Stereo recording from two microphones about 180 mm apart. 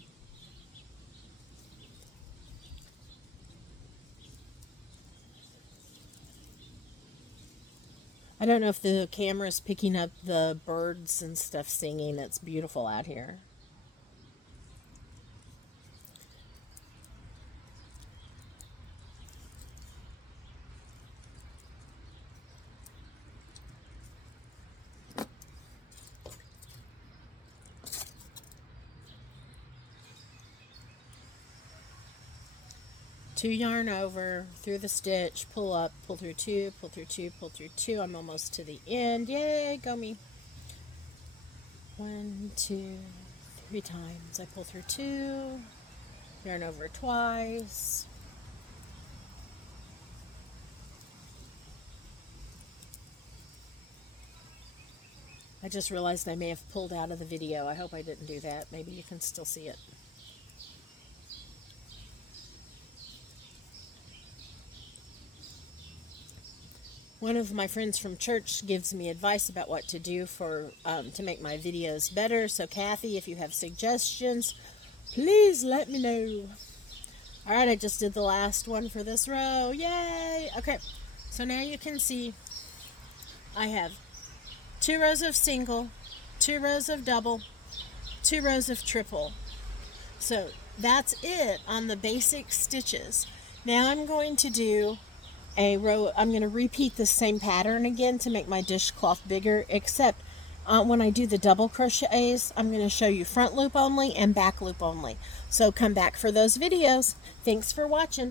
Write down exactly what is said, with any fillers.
I don't know if the camera's picking up the birds and stuff singing. It's beautiful out here. Two yarn over, through the stitch, pull up, pull through two, pull through two, pull through two. I'm almost to the end. Yay, go me. One, two, three times. I pull through two, yarn over twice. I just realized I may have pulled out of the video. I hope I didn't do that. Maybe you can still see it. One of my friends from church gives me advice about what to do for um, to make my videos better. So Kathy, if you have suggestions, please let me know. All right, I just did the last one for this row. Yay! Okay, so now you can see I have two rows of single, two rows of double, two rows of triple. So that's it on the basic stitches. Now I'm going to do a row. I'm going to repeat the same pattern again to make my dishcloth bigger, except uh, when I do the double crochets, I'm going to show you front loop only and back loop only. So come back for those videos. Thanks for watching.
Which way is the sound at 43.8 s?
35° left (ahead or behind).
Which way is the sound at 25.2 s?
15° left (ahead or behind).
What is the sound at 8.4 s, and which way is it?
Speech, 40° left (ahead or behind).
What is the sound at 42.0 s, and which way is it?
Speech, 40° left (ahead or behind).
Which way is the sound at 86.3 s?
45° left (ahead or behind).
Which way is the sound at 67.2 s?
40° left (ahead or behind).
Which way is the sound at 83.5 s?
40° left (ahead or behind).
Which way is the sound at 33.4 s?
40° left (ahead or behind).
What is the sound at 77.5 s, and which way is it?
Speech, 40° left (ahead or behind).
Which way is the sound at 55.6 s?
40° left (ahead or behind).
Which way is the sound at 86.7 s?
40° left (ahead or behind).